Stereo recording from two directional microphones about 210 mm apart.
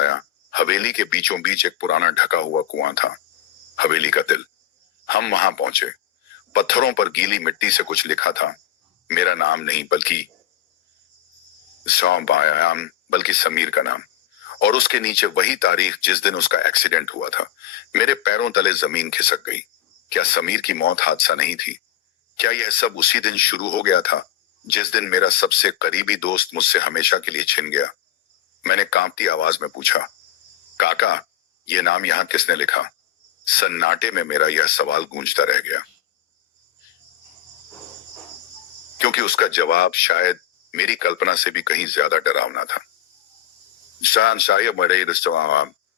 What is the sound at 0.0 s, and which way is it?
Speech, 50° left (ahead or behind).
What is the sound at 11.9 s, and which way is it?
Speech, 50° left (ahead or behind).